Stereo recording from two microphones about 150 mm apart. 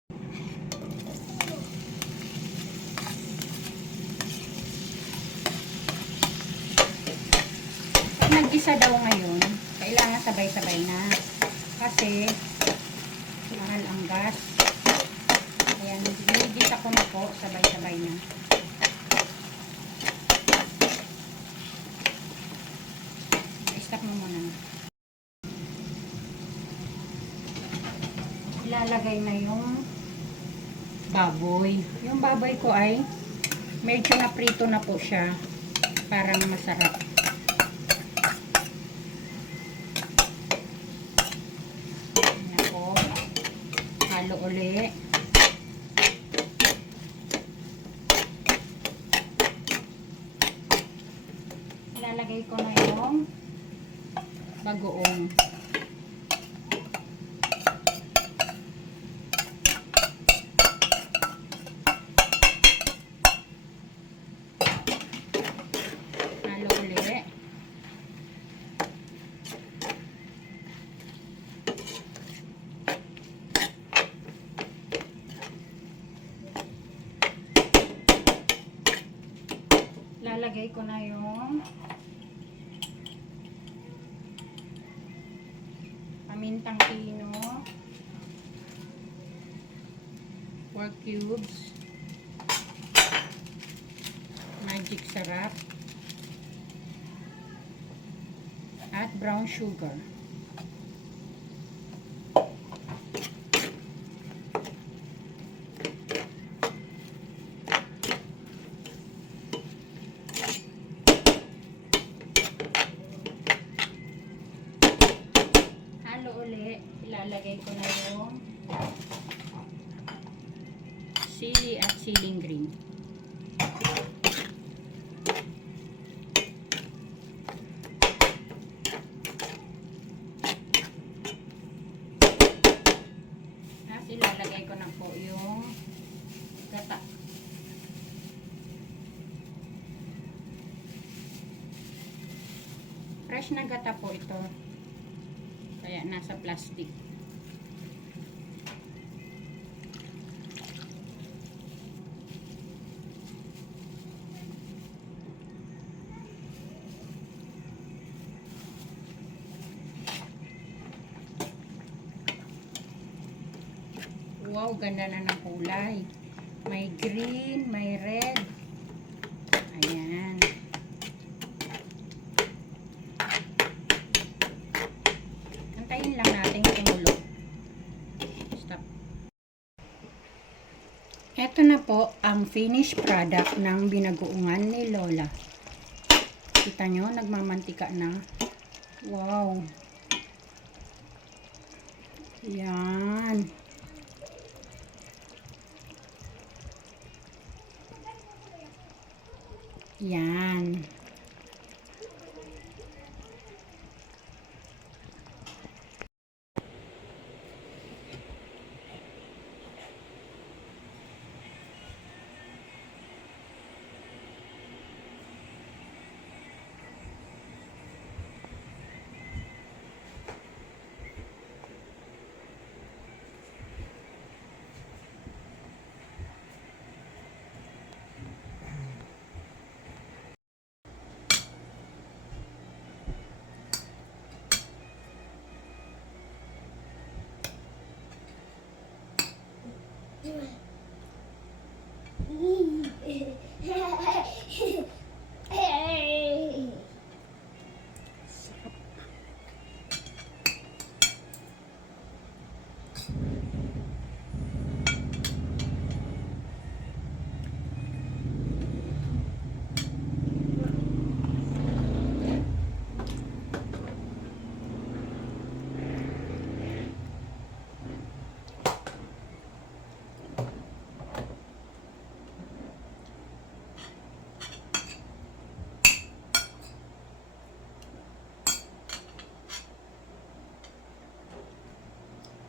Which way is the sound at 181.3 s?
90° right.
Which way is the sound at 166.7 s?
90° right.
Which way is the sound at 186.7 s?
90° right.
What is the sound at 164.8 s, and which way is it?
Speech, 90° right.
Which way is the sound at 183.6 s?
75° right (ahead or behind).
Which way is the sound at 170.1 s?
90° right.